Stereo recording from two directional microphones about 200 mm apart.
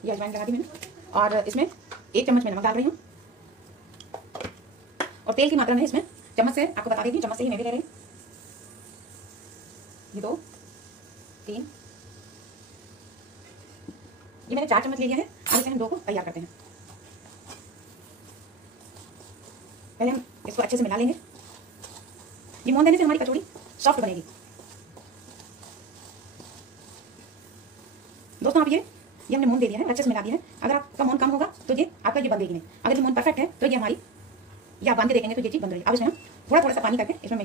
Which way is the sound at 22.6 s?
40° right (ahead or behind).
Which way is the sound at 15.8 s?
40° right (ahead or behind).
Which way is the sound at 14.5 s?
25° right (ahead or behind).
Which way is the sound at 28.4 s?
40° right (ahead or behind).